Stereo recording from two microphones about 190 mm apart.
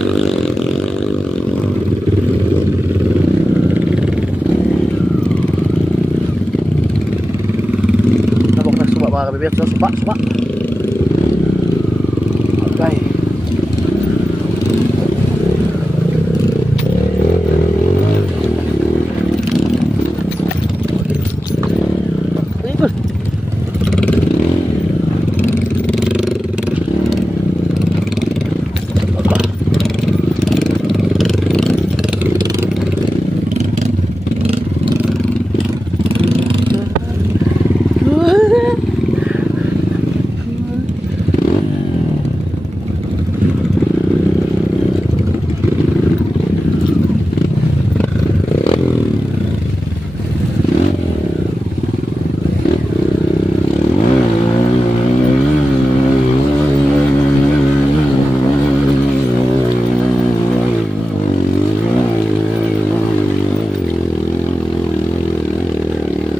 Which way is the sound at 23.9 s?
5° left (ahead or behind).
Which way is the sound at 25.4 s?
10° left (ahead or behind).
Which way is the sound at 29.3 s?
Centre (ahead or behind).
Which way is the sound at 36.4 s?
25° right (ahead or behind).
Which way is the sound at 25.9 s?
5° right (ahead or behind).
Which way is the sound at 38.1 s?
Centre (ahead or behind).